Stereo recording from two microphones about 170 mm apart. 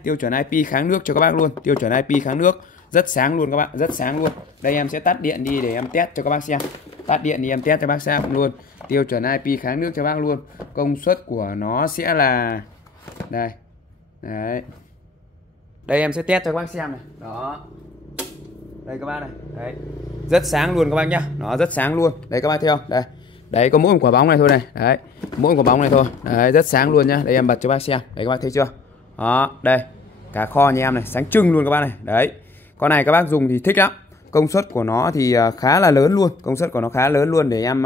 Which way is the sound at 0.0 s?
50° left (ahead or behind).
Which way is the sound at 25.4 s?
55° left (ahead or behind).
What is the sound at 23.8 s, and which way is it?
Speech, 70° left (ahead or behind).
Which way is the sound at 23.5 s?
40° left (ahead or behind).